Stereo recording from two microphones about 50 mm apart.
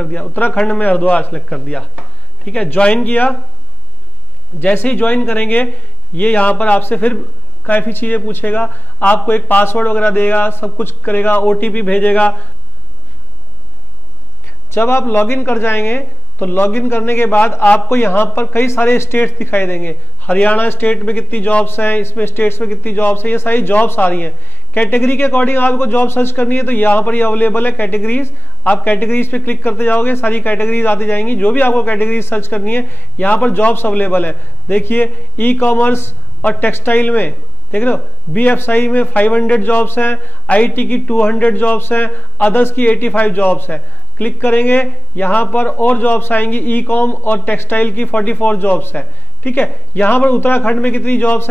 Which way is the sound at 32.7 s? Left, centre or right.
Left.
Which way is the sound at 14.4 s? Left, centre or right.
Left.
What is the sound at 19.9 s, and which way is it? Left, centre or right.
A man's voice, left.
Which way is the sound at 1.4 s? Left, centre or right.
Centre.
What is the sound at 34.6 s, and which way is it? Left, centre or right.
A man's voice, left.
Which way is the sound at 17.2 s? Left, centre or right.
Left.